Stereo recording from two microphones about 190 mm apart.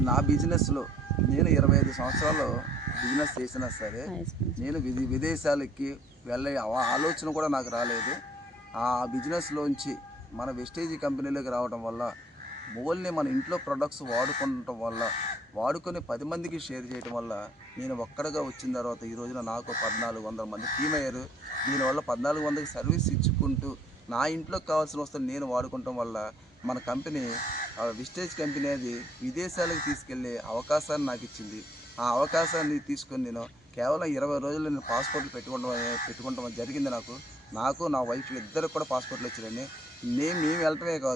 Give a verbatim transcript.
నా బిజినెస్లో నేను ఇరవై ఐదు సంవత్సరాలు బిజినెస్ చేసినా సరే నేను విది విదేశాలకి వెళ్ళే ఆలోచన కూడా నాకు రాలేదు. ఆ బిజినెస్లోంచి మన వెస్టేజ్ కంపెనీలోకి రావడం వల్ల ఓన్లీ మన ఇంట్లో ప్రొడక్ట్స్ వాడుకోవడం వల్ల వాడుకొని పది మందికి షేర్ చేయడం వల్ల నేను ఒక్కడగా వచ్చిన తర్వాత ఈ రోజున నాకు పద్నాలుగు వందల మంది టీమ్ అయ్యారు. దీనివల్ల పద్నాలుగు వందలకి సర్వీస్ ఇచ్చుకుంటూ నా ఇంట్లోకి కావాల్సిన వస్తువులు నేను వాడుకోవడం వల్ల మన కంపెనీ వెస్టేజ్ కంపెనీ అది విదేశాలకు తీసుకెళ్లే అవకాశాన్ని నాకు ఇచ్చింది. ఆ అవకాశాన్ని తీసుకొని నేను కేవలం ఇరవై రోజుల్లో నేను పాస్పోర్ట్లు పెట్టుకోవడం పెట్టుకోవడం జరిగింది. నాకు నాకు నా వైఫ్ ఇద్దరు కూడా పాస్పోర్ట్లు వచ్చినాయి. నేను మేము వెళ్ళటమే కాదు,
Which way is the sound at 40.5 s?
Centre (ahead or behind).